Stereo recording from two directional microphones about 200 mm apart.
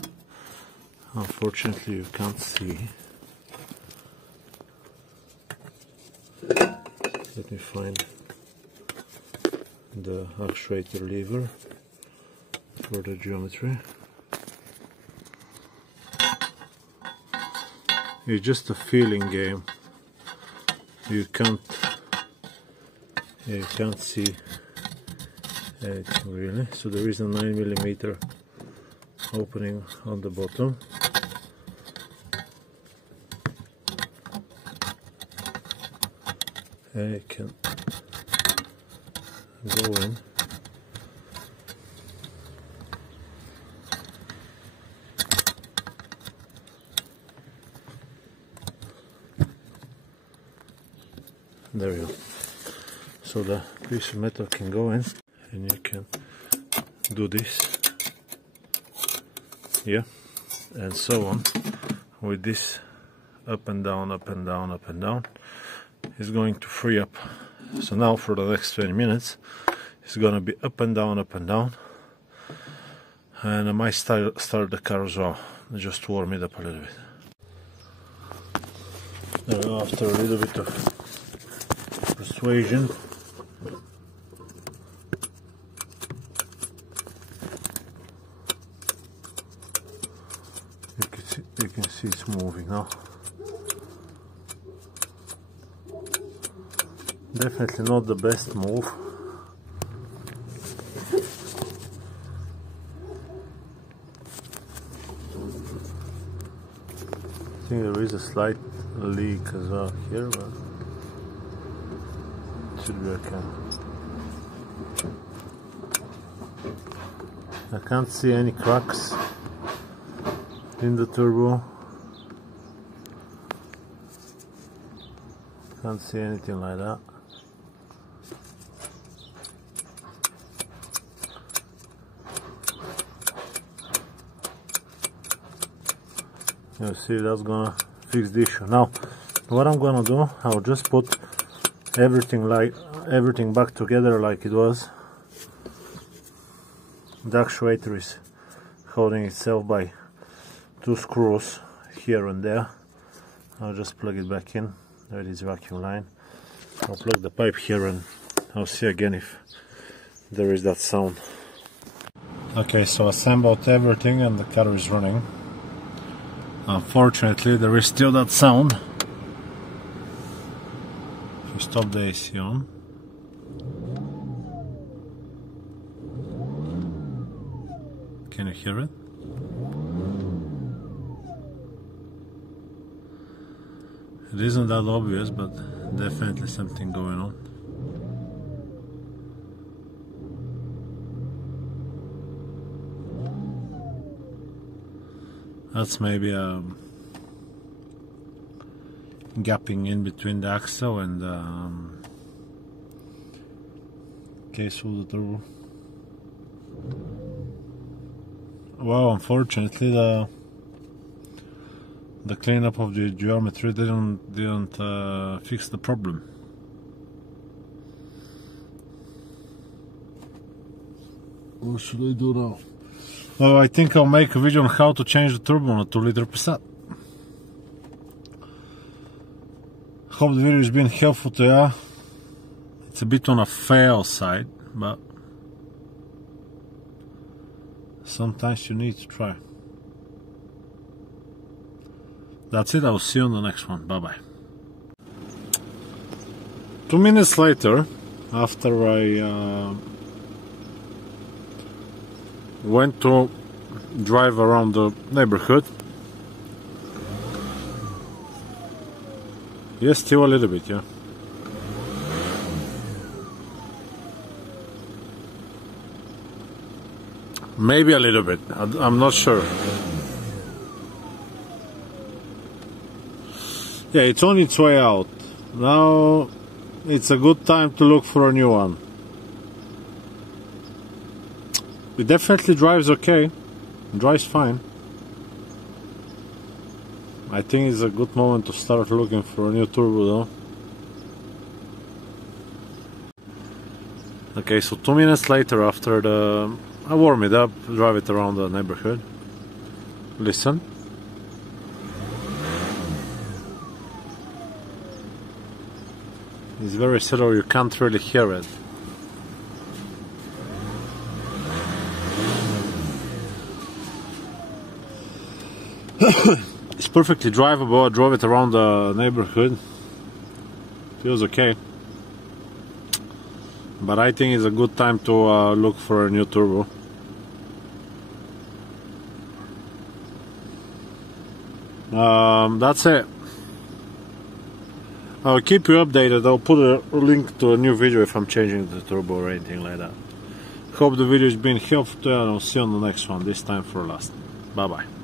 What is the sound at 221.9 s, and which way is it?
A man's voice, 40° left (ahead or behind).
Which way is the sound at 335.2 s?
25° left (ahead or behind).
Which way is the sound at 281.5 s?
40° left (ahead or behind).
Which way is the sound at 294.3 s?
15° left (ahead or behind).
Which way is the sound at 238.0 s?
40° left (ahead or behind).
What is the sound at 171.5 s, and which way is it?
Speech, 35° left (ahead or behind).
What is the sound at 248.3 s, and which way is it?
Speech, 40° left (ahead or behind).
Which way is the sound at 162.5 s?
35° left (ahead or behind).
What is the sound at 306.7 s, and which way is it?
Speech, 35° left (ahead or behind).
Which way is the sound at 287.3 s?
35° left (ahead or behind).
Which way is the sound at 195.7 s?
30° left (ahead or behind).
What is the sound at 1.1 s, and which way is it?
Speech, 10° right (ahead or behind).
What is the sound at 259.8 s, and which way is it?
Speech, 35° left (ahead or behind).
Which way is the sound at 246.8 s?
35° left (ahead or behind).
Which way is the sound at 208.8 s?
35° left (ahead or behind).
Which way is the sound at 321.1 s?
35° left (ahead or behind).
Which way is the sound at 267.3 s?
25° left (ahead or behind).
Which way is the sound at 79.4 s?
25° right (ahead or behind).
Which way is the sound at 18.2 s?
5° right (ahead or behind).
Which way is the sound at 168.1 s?
5° left (ahead or behind).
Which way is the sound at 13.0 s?
30° right (ahead or behind).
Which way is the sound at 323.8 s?
30° left (ahead or behind).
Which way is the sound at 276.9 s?
40° left (ahead or behind).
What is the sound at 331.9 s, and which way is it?
Speech, 35° left (ahead or behind).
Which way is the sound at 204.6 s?
45° left (ahead or behind).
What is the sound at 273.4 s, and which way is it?
Speech, 30° left (ahead or behind).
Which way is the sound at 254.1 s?
25° left (ahead or behind).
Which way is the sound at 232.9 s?
25° left (ahead or behind).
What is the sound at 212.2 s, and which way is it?
A man's voice, 35° left (ahead or behind).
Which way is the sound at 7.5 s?
35° right (ahead or behind).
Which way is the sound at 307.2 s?
20° left (ahead or behind).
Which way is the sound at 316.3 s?
35° left (ahead or behind).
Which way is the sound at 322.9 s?
30° left (ahead or behind).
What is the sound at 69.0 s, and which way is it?
Speech, 15° left (ahead or behind).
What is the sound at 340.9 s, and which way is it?
A man's voice, 25° left (ahead or behind).